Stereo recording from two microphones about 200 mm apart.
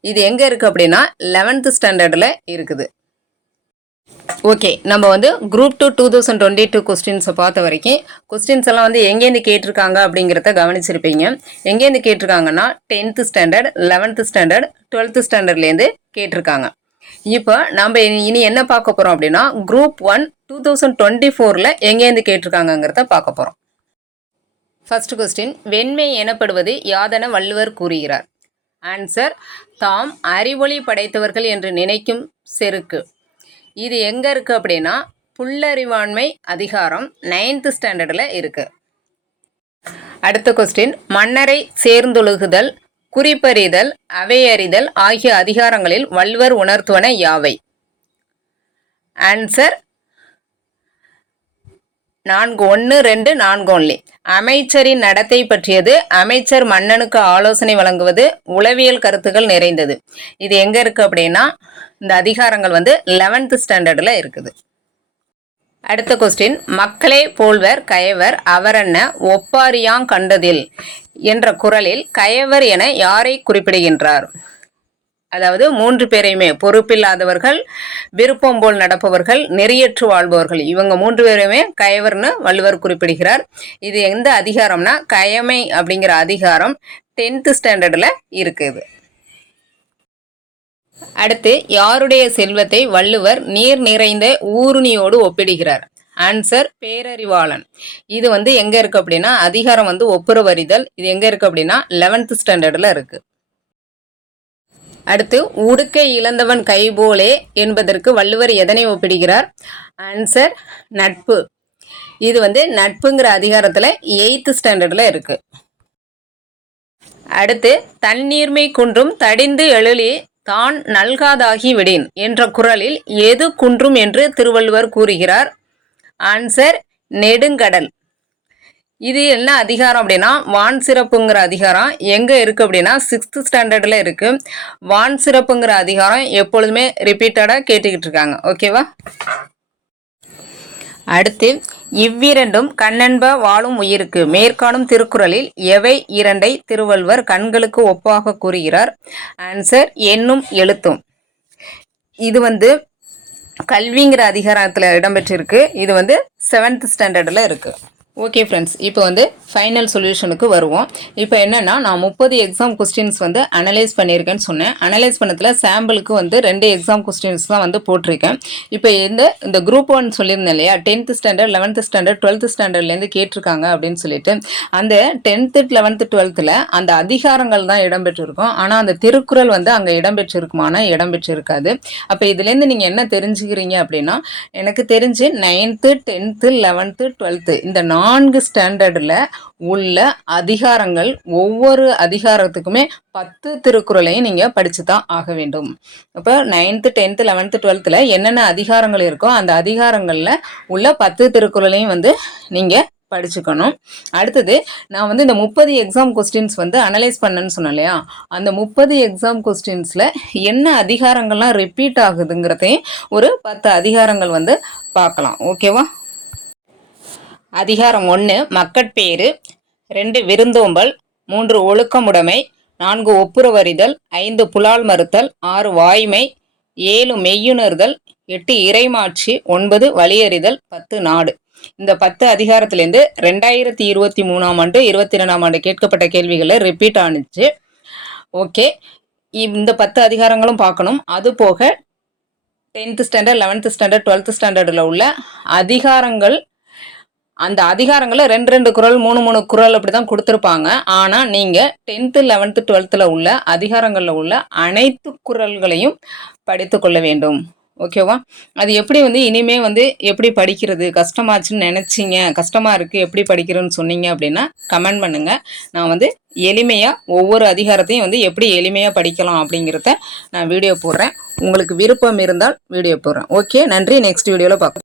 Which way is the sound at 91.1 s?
10° right (ahead or behind).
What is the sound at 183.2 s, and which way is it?
Speech, 25° right (ahead or behind).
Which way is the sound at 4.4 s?
10° right (ahead or behind).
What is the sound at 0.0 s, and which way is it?
Speech, 5° right (ahead or behind).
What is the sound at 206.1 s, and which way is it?
Speech, 25° right (ahead or behind).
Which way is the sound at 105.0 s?
10° right (ahead or behind).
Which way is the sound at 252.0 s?
25° right (ahead or behind).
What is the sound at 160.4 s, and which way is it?
A woman's voice, 25° right (ahead or behind).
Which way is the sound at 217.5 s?
30° right (ahead or behind).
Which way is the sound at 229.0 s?
30° right (ahead or behind).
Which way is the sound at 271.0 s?
10° right (ahead or behind).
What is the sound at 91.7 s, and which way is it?
Speech, 5° right (ahead or behind).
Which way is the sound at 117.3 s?
Centre (ahead or behind).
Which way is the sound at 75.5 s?
Centre (ahead or behind).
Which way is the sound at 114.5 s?
10° right (ahead or behind).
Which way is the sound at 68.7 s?
5° right (ahead or behind).